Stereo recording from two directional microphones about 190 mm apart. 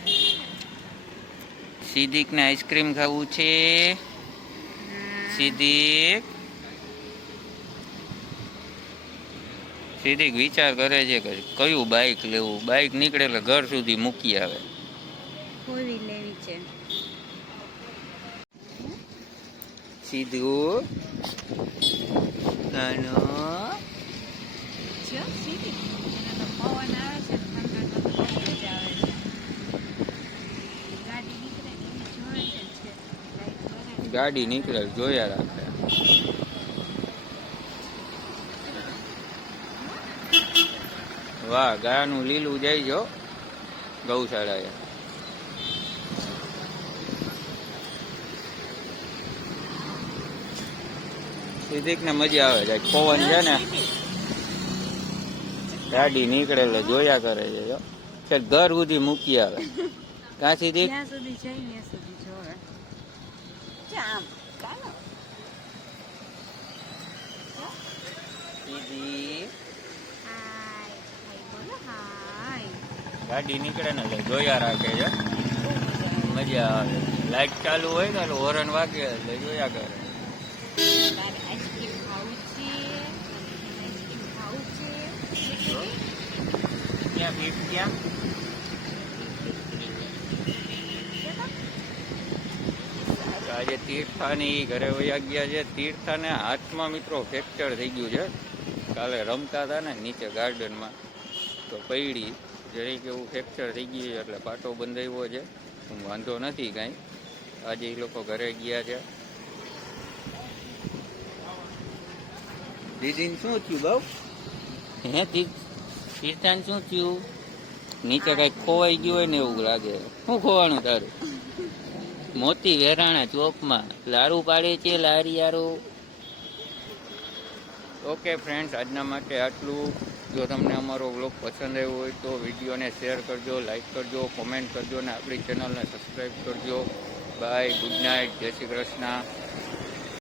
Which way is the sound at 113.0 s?
45° left (ahead or behind).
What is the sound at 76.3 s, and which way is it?
Speech, centre (ahead or behind).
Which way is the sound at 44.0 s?
Centre (ahead or behind).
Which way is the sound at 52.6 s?
15° left (ahead or behind).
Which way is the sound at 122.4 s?
30° left (ahead or behind).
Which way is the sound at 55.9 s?
15° left (ahead or behind).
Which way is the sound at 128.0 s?
Centre (ahead or behind).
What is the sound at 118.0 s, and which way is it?
Speech, 25° left (ahead or behind).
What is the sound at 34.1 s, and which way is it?
Speech, 5° left (ahead or behind).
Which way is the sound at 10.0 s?
5° right (ahead or behind).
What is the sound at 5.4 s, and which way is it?
Speech, centre (ahead or behind).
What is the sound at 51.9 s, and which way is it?
Speech, centre (ahead or behind).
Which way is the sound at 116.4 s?
35° left (ahead or behind).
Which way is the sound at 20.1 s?
10° left (ahead or behind).